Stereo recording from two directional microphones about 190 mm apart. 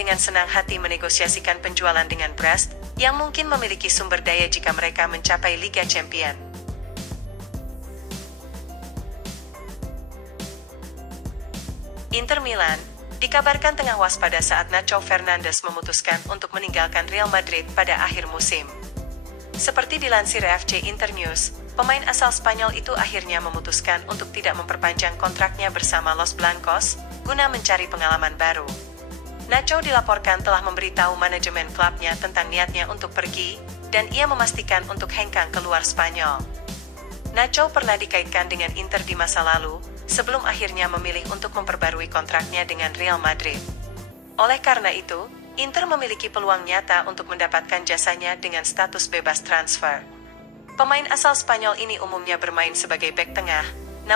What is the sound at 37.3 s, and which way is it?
A woman's voice, 45° left (ahead or behind).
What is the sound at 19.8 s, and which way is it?
A woman's voice, 45° left (ahead or behind).